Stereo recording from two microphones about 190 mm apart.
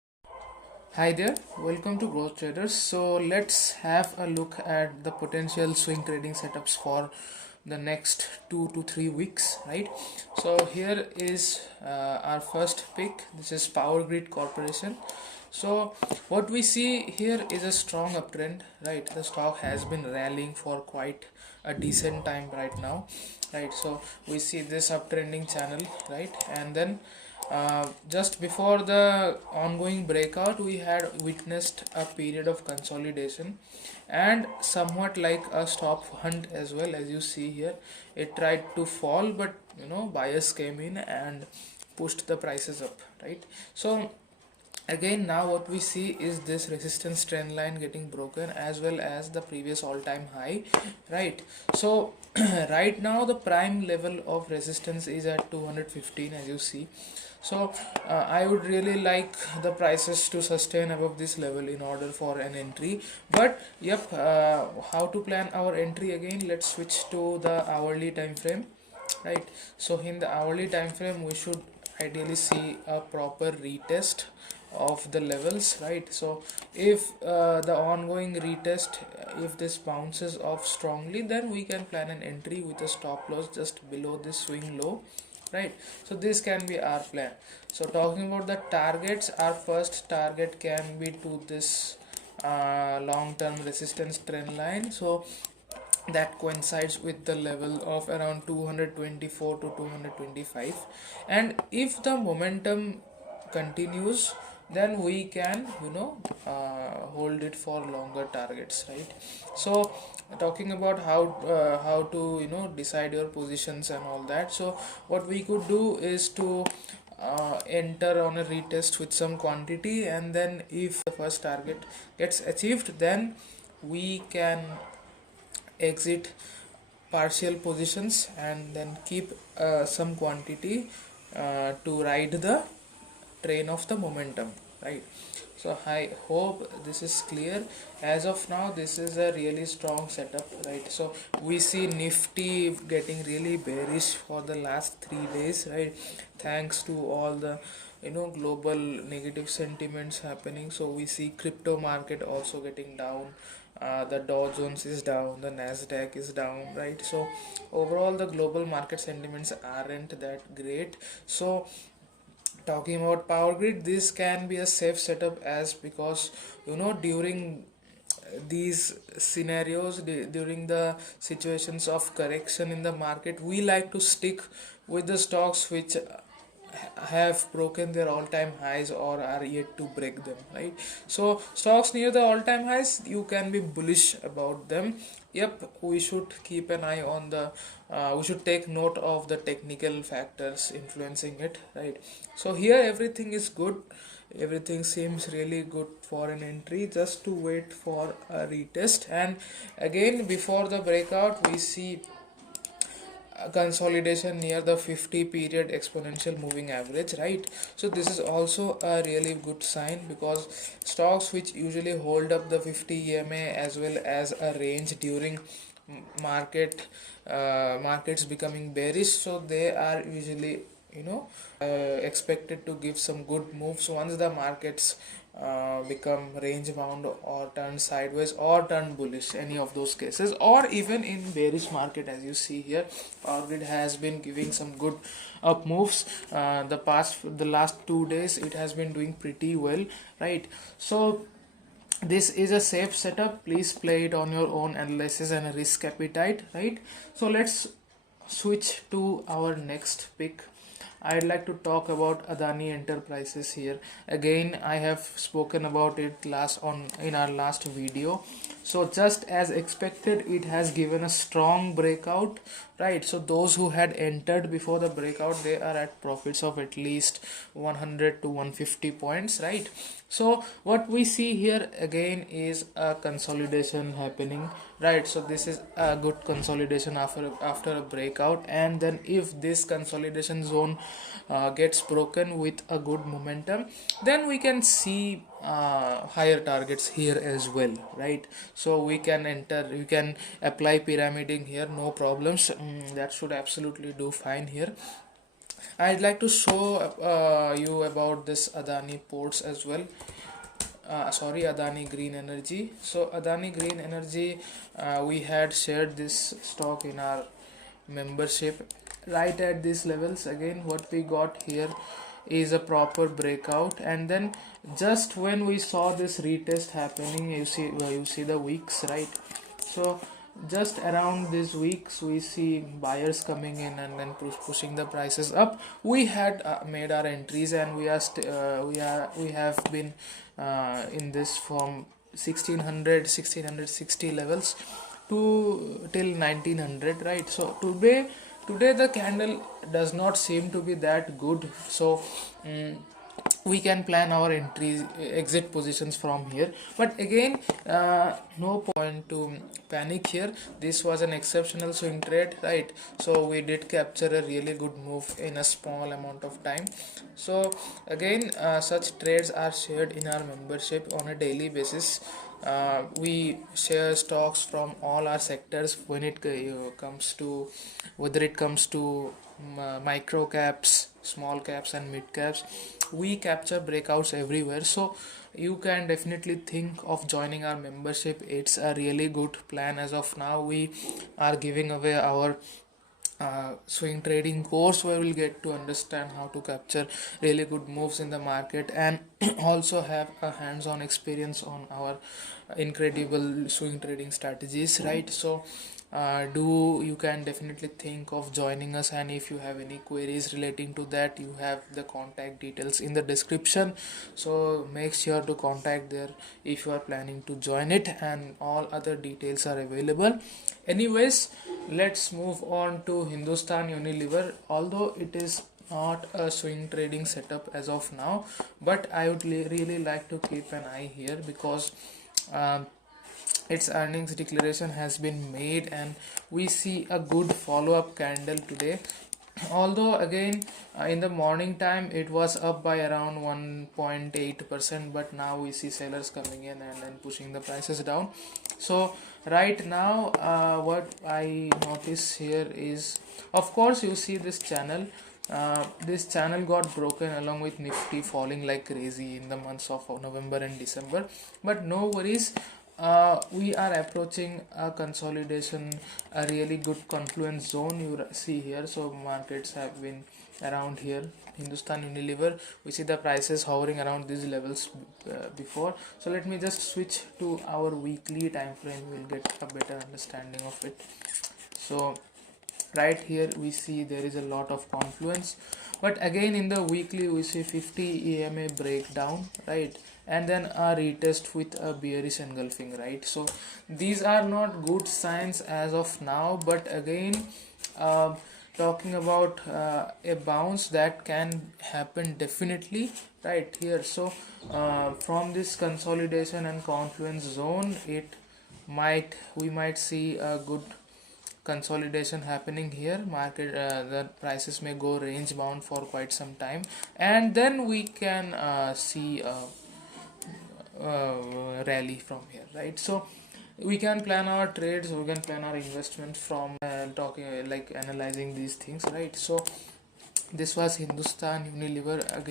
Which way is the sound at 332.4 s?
55° left (ahead or behind).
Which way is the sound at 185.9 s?
55° left (ahead or behind).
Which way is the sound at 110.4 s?
65° left (ahead or behind).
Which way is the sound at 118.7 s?
60° left (ahead or behind).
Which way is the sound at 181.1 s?
55° left (ahead or behind).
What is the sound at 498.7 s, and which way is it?
Speech, 60° left (ahead or behind).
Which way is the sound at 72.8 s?
55° left (ahead or behind).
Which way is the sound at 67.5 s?
60° left (ahead or behind).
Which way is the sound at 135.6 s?
60° left (ahead or behind).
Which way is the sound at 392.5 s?
60° left (ahead or behind).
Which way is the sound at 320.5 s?
50° left (ahead or behind).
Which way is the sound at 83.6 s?
60° left (ahead or behind).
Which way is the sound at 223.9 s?
55° left (ahead or behind).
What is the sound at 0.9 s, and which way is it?
Speech, 55° left (ahead or behind).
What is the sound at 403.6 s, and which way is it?
Speech, 50° left (ahead or behind).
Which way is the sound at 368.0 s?
55° left (ahead or behind).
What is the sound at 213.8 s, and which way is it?
Speech, 70° left (ahead or behind).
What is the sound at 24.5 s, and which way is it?
Speech, 60° left (ahead or behind).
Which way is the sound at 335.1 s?
45° left (ahead or behind).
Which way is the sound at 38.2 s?
60° left (ahead or behind).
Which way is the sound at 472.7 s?
50° left (ahead or behind).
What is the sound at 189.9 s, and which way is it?
Speech, 55° left (ahead or behind).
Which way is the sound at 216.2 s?
60° left (ahead or behind).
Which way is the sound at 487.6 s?
50° left (ahead or behind).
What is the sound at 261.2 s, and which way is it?
Speech, 45° left (ahead or behind).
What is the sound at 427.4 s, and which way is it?
Speech, 55° left (ahead or behind).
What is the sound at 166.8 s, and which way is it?
Speech, 55° left (ahead or behind).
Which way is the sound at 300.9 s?
60° left (ahead or behind).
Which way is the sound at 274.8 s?
55° left (ahead or behind).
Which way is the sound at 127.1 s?
55° left (ahead or behind).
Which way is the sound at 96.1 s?
55° left (ahead or behind).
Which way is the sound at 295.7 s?
60° left (ahead or behind).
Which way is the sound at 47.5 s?
60° left (ahead or behind).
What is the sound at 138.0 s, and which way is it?
Speech, 60° left (ahead or behind).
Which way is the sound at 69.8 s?
55° left (ahead or behind).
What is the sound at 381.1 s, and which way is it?
Speech, 45° left (ahead or behind).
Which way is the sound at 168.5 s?
55° left (ahead or behind).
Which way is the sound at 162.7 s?
55° left (ahead or behind).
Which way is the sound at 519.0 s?
60° left (ahead or behind).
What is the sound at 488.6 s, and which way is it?
Speech, 55° left (ahead or behind).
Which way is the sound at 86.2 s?
50° left (ahead or behind).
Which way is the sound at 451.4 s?
55° left (ahead or behind).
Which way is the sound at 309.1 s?
55° left (ahead or behind).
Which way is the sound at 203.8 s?
55° left (ahead or behind).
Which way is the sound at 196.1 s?
70° left (ahead or behind).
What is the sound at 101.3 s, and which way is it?
Speech, 60° left (ahead or behind).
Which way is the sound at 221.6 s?
60° left (ahead or behind).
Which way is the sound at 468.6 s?
50° left (ahead or behind).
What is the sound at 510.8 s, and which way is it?
Speech, 55° left (ahead or behind).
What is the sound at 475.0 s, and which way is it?
Speech, 55° left (ahead or behind).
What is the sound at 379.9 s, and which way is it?
Speech, 60° left (ahead or behind).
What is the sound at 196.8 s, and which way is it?
Speech, 55° left (ahead or behind).